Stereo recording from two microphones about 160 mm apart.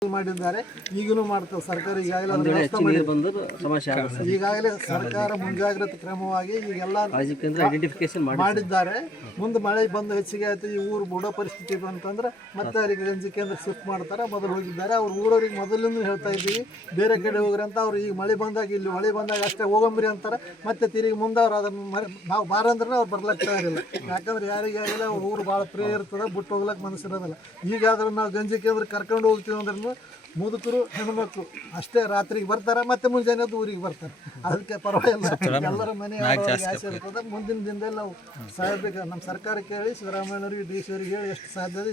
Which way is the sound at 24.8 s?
15° left (ahead or behind).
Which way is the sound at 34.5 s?
10° left (ahead or behind).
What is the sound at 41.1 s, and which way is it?
A man's voice, 35° left (ahead or behind).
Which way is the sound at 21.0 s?
35° left (ahead or behind).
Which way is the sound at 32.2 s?
35° left (ahead or behind).